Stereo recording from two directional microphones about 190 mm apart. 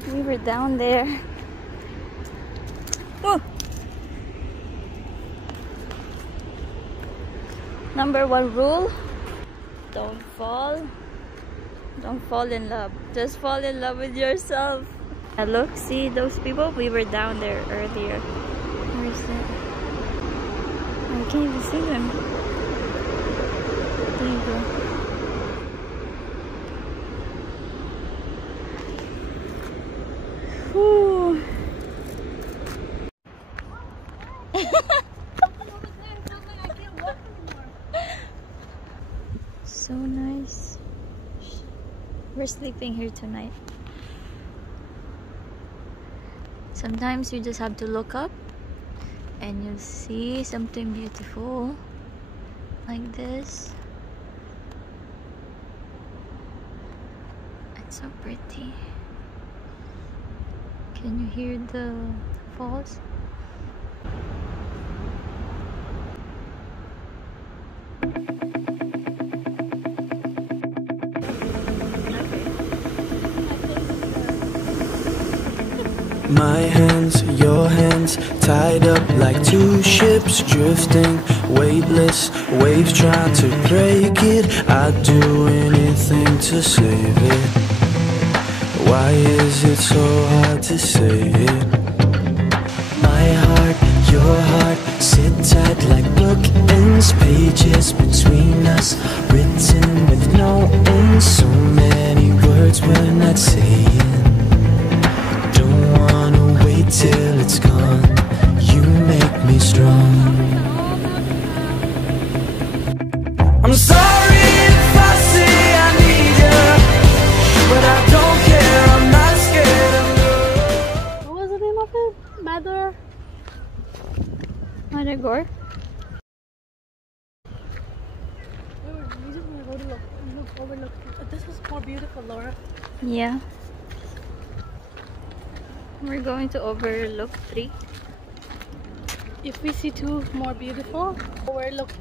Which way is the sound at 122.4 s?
15° right (ahead or behind).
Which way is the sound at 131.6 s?
60° right (ahead or behind).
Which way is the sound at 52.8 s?
Centre (ahead or behind).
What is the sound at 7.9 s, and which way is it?
Speech, 10° left (ahead or behind).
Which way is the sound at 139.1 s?
Centre (ahead or behind).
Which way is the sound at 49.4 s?
Centre (ahead or behind).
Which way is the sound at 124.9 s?
10° left (ahead or behind).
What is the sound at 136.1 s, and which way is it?
Speech, centre (ahead or behind).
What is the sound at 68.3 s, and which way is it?
Music, centre (ahead or behind).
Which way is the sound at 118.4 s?
Centre (ahead or behind).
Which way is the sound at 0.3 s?
15° left (ahead or behind).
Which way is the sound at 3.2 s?
Centre (ahead or behind).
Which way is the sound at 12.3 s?
5° left (ahead or behind).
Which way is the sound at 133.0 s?
5° right (ahead or behind).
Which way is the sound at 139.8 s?
5° left (ahead or behind).